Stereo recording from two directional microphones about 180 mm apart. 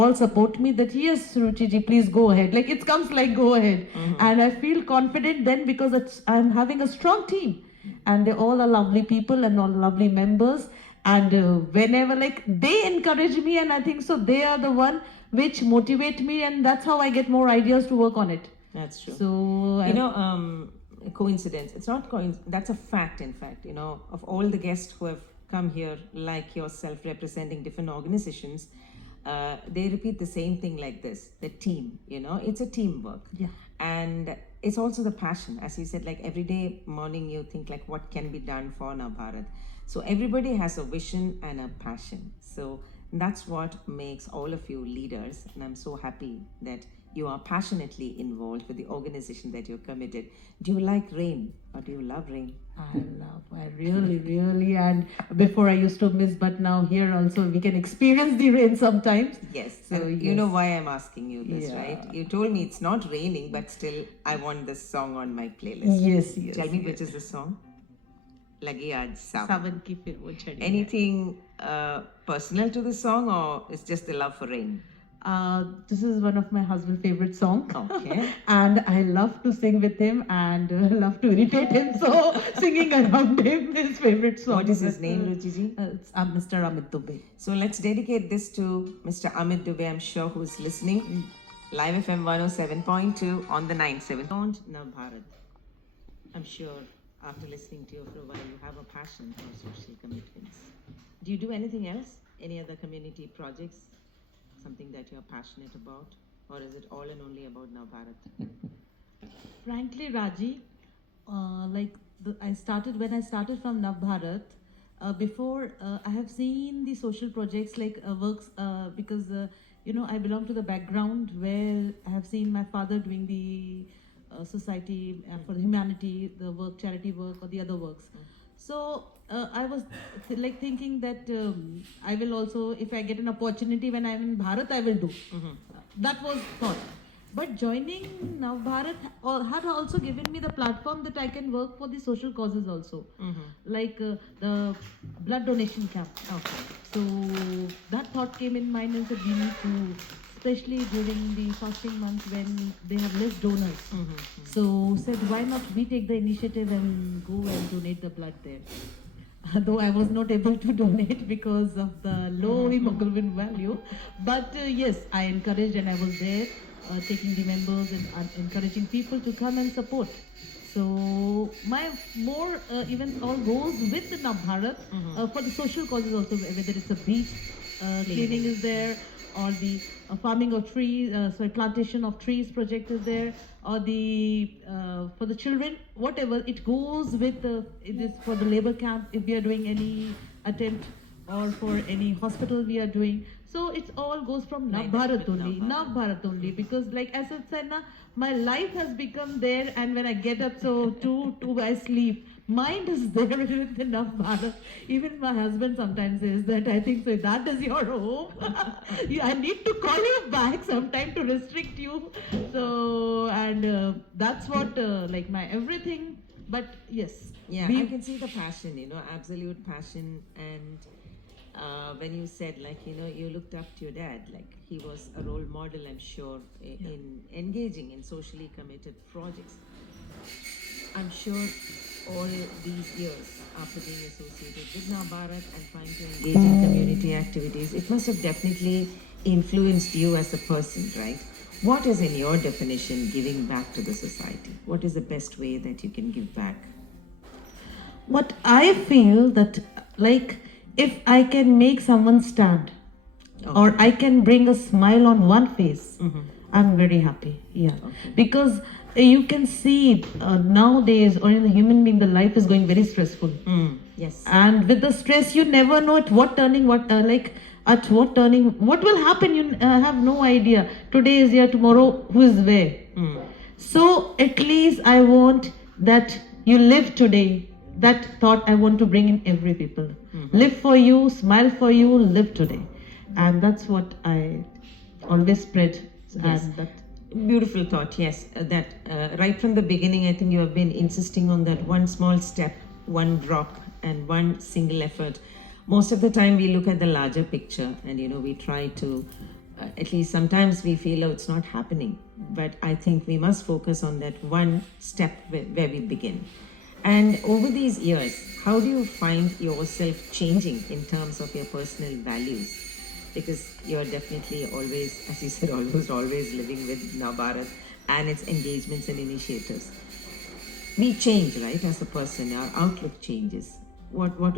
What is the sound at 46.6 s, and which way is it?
Speech, 40° left (ahead or behind).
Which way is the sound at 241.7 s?
45° left (ahead or behind).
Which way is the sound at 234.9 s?
35° left (ahead or behind).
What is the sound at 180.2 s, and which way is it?
A woman's voice, 45° left (ahead or behind).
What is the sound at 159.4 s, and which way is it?
Speech, 45° left (ahead or behind).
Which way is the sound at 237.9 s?
45° left (ahead or behind).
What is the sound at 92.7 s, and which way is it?
Speech, 40° left (ahead or behind).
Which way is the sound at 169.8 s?
40° left (ahead or behind).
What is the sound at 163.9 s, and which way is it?
A woman's voice, 45° left (ahead or behind).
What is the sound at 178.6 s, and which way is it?
A woman's voice, 45° left (ahead or behind).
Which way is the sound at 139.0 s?
45° left (ahead or behind).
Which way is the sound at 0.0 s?
40° left (ahead or behind).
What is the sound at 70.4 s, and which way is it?
Speech, 30° left (ahead or behind).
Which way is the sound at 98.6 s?
40° left (ahead or behind).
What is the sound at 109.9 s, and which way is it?
A woman's voice, 45° left (ahead or behind).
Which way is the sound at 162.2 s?
45° left (ahead or behind).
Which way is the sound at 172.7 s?
45° left (ahead or behind).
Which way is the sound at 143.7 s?
45° left (ahead or behind).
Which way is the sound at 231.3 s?
40° left (ahead or behind).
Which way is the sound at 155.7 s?
45° left (ahead or behind).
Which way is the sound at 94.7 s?
45° left (ahead or behind).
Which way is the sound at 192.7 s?
45° left (ahead or behind).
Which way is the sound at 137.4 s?
45° left (ahead or behind).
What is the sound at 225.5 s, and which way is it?
Speech, 45° left (ahead or behind).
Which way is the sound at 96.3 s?
45° left (ahead or behind).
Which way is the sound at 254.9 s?
45° left (ahead or behind).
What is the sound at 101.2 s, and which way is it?
A woman's voice, 45° left (ahead or behind).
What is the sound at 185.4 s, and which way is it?
A man's voice, 45° left (ahead or behind).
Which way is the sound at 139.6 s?
20° left (ahead or behind).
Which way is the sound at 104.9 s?
45° left (ahead or behind).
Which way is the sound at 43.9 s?
40° left (ahead or behind).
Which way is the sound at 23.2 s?
40° left (ahead or behind).